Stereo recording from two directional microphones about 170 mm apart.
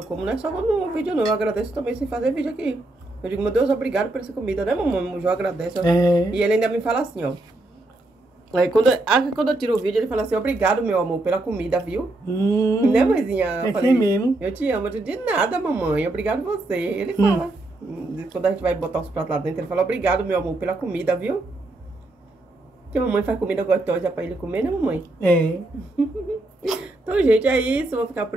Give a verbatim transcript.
Como não é só no vídeo não, eu agradeço também sem fazer vídeo aqui. Eu digo, meu Deus, obrigado por essa comida, né, mamãe? O João agradece. É. E ele ainda me fala assim, ó. Aí, quando, eu, quando eu tiro o vídeo, ele fala assim, obrigado, meu amor, pela comida, viu? Hum, né, mãezinha? É assim mesmo. Eu te amo. Eu digo, de nada, mamãe, obrigado você. Ele fala. Hum. Quando a gente vai botar os pratos lá dentro, ele fala, obrigado, meu amor, pela comida, viu? Que a mamãe faz comida gostosa pra ele comer, né, mamãe? É. Então, gente, é isso. Eu vou ficar por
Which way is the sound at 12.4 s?
20° left (ahead or behind).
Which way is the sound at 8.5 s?
5° left (ahead or behind).